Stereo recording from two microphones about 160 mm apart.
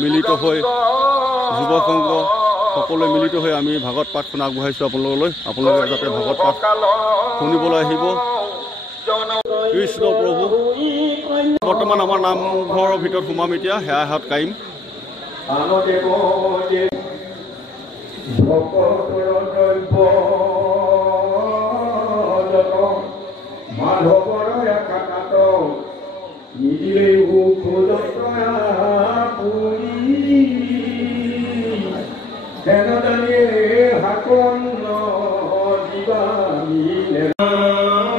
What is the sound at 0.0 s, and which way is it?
A man's voice, 5° left (ahead or behind).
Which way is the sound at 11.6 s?
Centre (ahead or behind).